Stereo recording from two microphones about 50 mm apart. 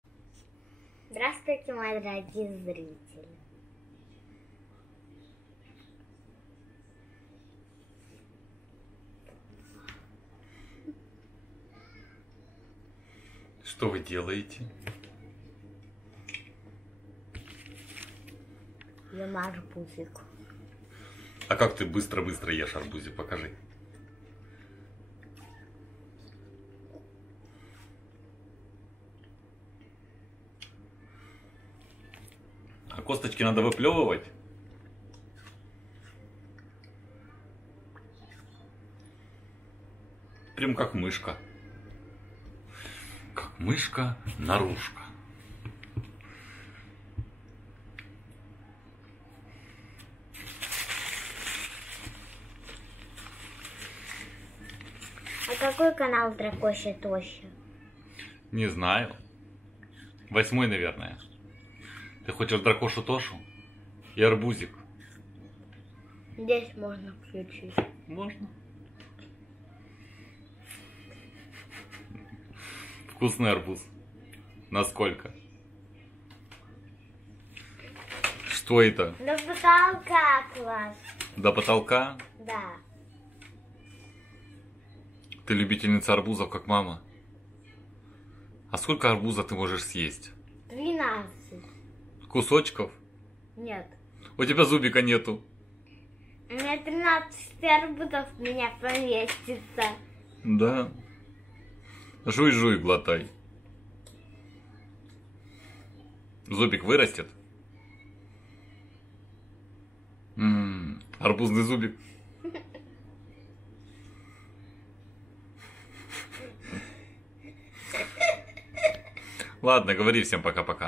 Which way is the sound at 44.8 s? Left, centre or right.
Right.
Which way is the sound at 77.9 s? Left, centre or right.
Right.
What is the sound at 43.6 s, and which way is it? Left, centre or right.
Speech, right.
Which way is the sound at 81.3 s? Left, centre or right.
Left.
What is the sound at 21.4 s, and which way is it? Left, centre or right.
A man's voice, centre.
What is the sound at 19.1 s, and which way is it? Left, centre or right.
Speech, centre.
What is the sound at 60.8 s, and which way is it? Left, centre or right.
Speech, centre.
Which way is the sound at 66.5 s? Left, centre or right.
Centre.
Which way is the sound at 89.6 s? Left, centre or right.
Centre.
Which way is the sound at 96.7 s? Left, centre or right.
Left.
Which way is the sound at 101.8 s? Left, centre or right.
Left.